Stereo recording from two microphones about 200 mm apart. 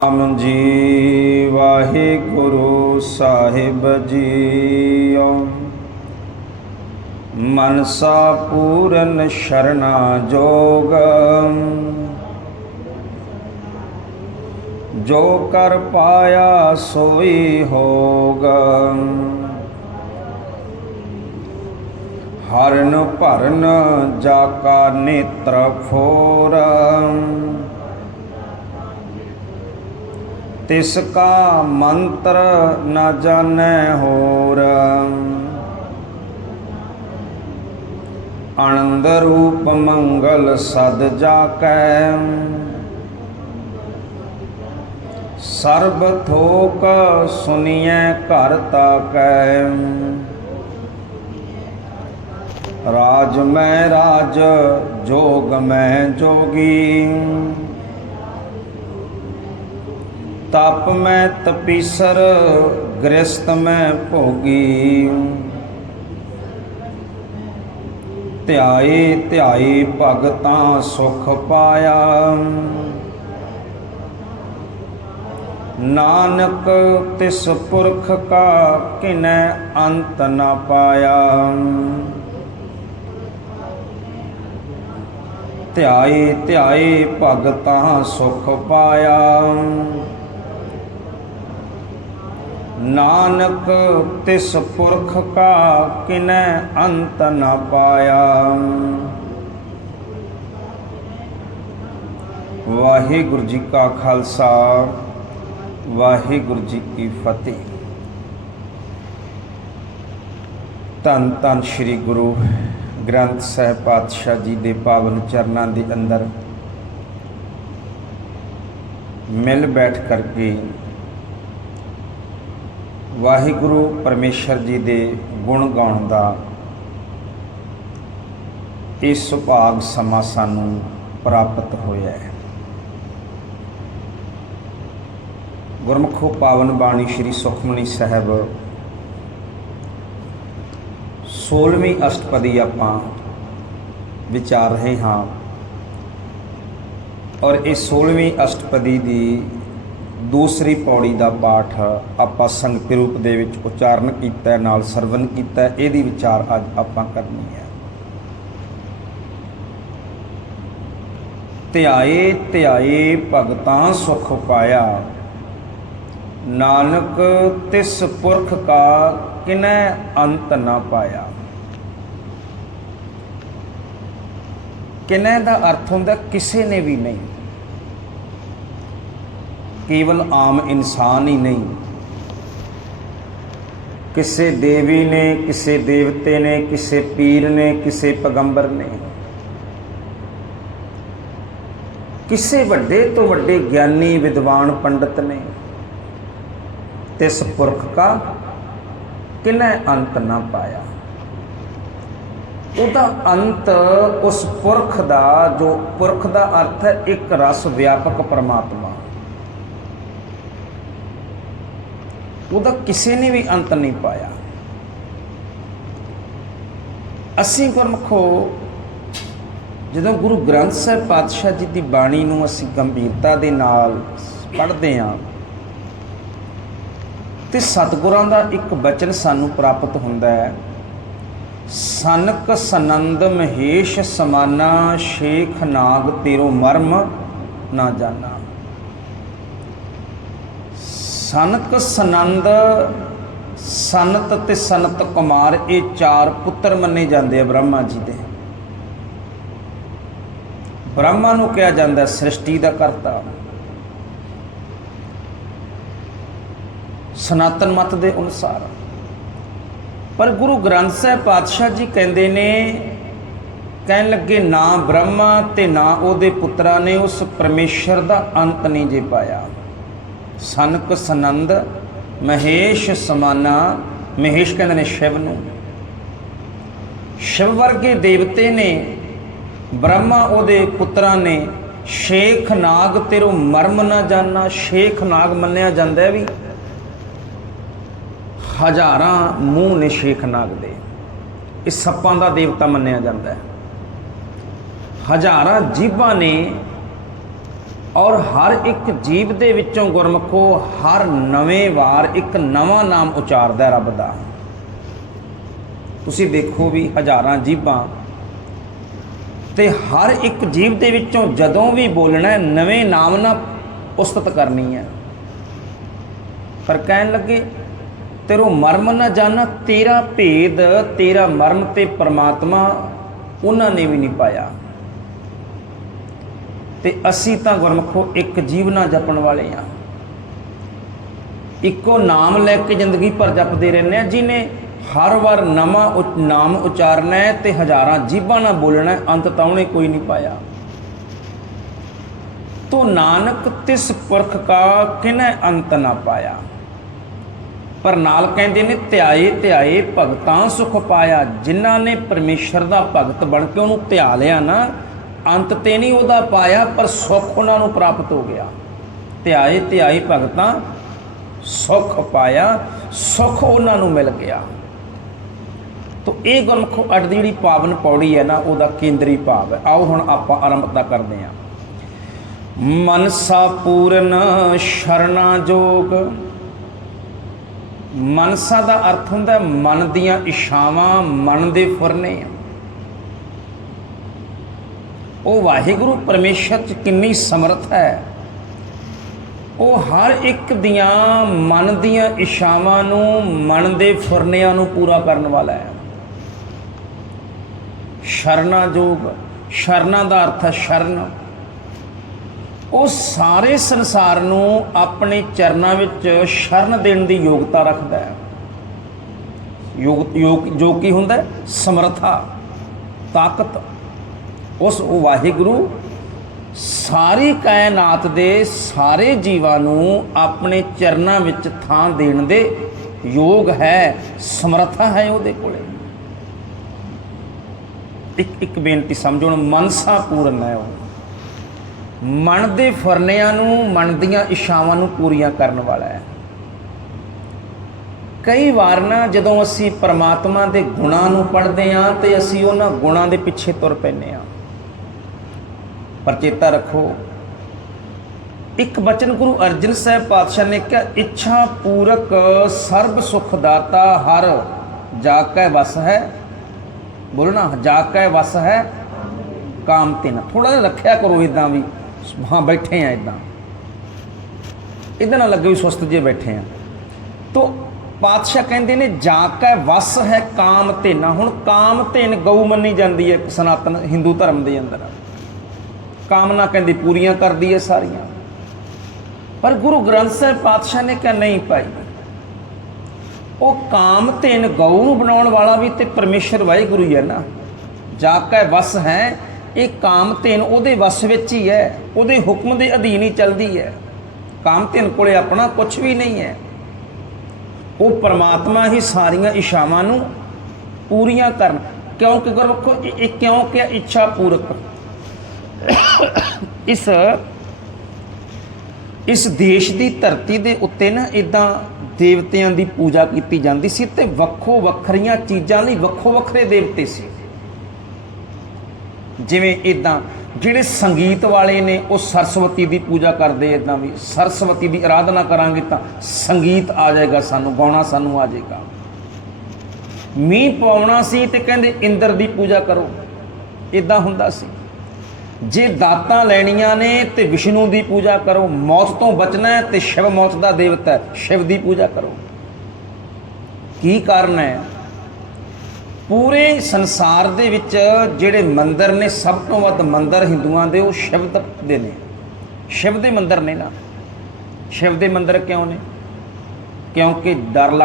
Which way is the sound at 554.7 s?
50° right (ahead or behind).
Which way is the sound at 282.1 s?
60° right (ahead or behind).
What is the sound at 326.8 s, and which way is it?
A man's voice, 50° right (ahead or behind).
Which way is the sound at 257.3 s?
50° right (ahead or behind).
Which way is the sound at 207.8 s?
50° right (ahead or behind).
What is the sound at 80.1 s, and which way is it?
Mantra, 50° right (ahead or behind).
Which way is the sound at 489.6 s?
55° right (ahead or behind).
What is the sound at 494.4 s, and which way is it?
Speech, 55° right (ahead or behind).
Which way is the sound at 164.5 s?
55° right (ahead or behind).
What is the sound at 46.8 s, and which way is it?
Mantra, 55° right (ahead or behind).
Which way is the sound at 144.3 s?
75° right (ahead or behind).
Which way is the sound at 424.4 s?
40° right (ahead or behind).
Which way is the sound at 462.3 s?
60° right (ahead or behind).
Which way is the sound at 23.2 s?
55° right (ahead or behind).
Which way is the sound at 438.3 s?
55° right (ahead or behind).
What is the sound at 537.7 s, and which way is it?
A man's voice, 45° right (ahead or behind).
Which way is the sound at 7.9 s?
55° right (ahead or behind).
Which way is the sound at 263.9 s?
70° right (ahead or behind).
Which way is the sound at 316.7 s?
55° right (ahead or behind).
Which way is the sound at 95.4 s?
60° right (ahead or behind).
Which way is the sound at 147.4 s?
65° right (ahead or behind).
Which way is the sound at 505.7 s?
40° right (ahead or behind).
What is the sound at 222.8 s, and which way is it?
A man's voice, 45° right (ahead or behind).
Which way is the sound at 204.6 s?
80° right.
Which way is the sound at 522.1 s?
50° right (ahead or behind).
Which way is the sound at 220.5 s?
75° right (ahead or behind).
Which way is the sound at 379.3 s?
45° right (ahead or behind).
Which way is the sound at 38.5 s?
60° right (ahead or behind).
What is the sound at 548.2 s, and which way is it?
A man's voice, 55° right (ahead or behind).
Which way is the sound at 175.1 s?
70° right (ahead or behind).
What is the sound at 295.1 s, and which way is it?
A man's voice, 70° right (ahead or behind).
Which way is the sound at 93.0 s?
65° right (ahead or behind).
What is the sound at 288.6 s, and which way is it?
A man's voice, 65° right (ahead or behind).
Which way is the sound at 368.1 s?
45° right (ahead or behind).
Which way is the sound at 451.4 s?
50° right (ahead or behind).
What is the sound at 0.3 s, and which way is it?
Mantra, 55° right (ahead or behind).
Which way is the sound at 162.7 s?
55° right (ahead or behind).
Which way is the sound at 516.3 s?
45° right (ahead or behind).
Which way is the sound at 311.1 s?
45° right (ahead or behind).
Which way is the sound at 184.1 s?
80° right.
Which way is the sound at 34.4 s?
50° right (ahead or behind).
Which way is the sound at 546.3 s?
65° right (ahead or behind).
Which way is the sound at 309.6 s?
75° right (ahead or behind).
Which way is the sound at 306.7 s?
50° right (ahead or behind).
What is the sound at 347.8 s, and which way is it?
Speech, 55° right (ahead or behind).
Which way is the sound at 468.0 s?
60° right (ahead or behind).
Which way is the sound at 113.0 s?
50° right (ahead or behind).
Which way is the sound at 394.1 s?
45° right (ahead or behind).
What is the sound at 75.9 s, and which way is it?
Mantra, 65° right (ahead or behind).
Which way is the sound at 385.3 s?
65° right (ahead or behind).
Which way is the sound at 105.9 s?
65° right (ahead or behind).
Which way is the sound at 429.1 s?
45° right (ahead or behind).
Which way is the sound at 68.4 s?
65° right (ahead or behind).